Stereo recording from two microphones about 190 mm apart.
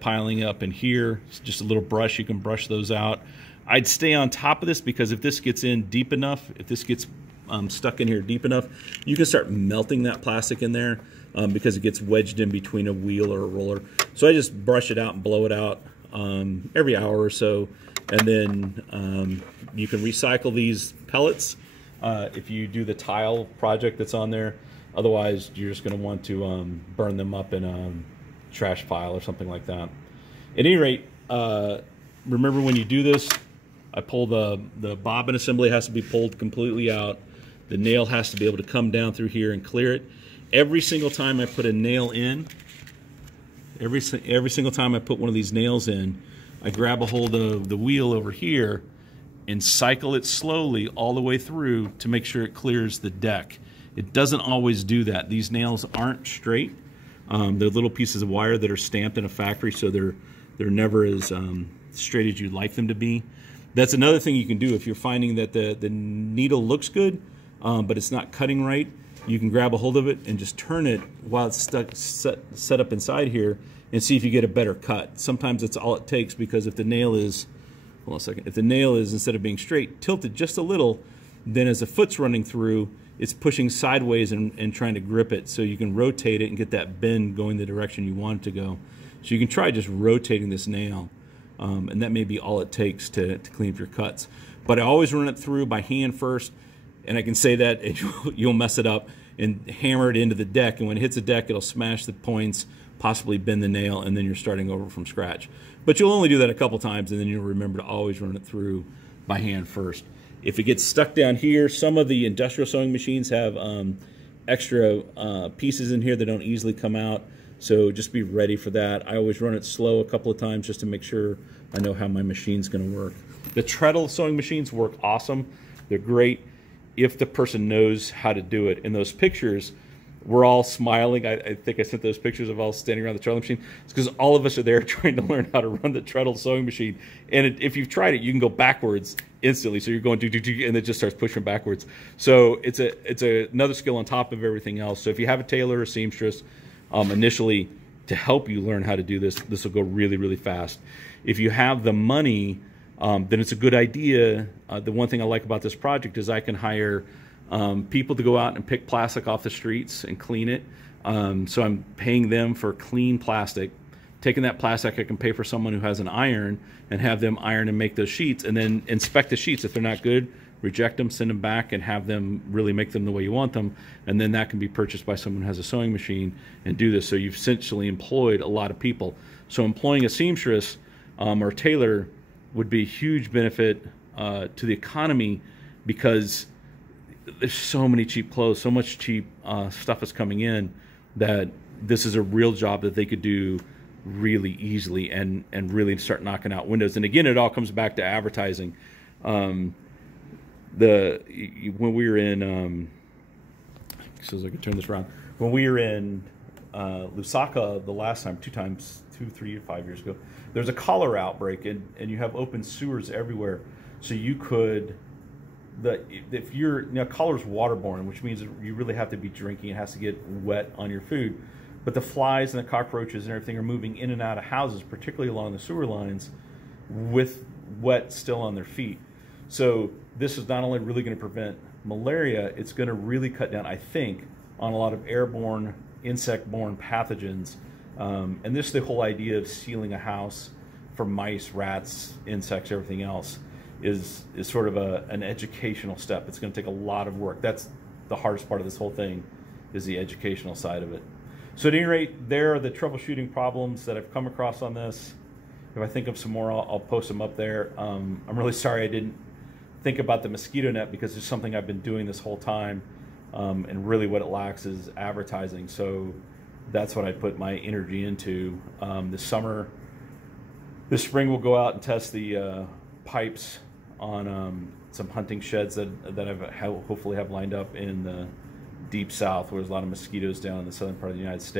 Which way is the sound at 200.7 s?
10° left (ahead or behind).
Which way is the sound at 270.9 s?
Centre (ahead or behind).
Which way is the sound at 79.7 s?
5° left (ahead or behind).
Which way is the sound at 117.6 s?
5° left (ahead or behind).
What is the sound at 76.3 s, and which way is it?
Speech, 5° left (ahead or behind).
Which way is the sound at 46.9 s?
5° right (ahead or behind).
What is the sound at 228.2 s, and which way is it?
Speech, 5° left (ahead or behind).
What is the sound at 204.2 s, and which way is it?
Speech, 60° left (ahead or behind).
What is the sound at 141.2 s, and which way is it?
A man's voice, 5° left (ahead or behind).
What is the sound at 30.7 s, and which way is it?
Speech, centre (ahead or behind).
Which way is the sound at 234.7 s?
5° left (ahead or behind).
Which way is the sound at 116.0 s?
Centre (ahead or behind).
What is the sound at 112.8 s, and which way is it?
A man's voice, 80° left.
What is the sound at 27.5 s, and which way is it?
A man's voice, 30° left (ahead or behind).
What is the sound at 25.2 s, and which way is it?
Speech, centre (ahead or behind).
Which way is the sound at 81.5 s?
5° left (ahead or behind).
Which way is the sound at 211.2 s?
5° left (ahead or behind).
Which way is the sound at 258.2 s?
5° left (ahead or behind).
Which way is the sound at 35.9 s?
5° left (ahead or behind).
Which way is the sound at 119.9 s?
35° left (ahead or behind).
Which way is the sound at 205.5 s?
10° left (ahead or behind).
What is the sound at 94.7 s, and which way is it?
Speech, centre (ahead or behind).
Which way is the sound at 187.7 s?
10° left (ahead or behind).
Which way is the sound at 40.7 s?
5° right (ahead or behind).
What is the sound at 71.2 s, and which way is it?
Speech, 5° left (ahead or behind).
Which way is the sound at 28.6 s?
Centre (ahead or behind).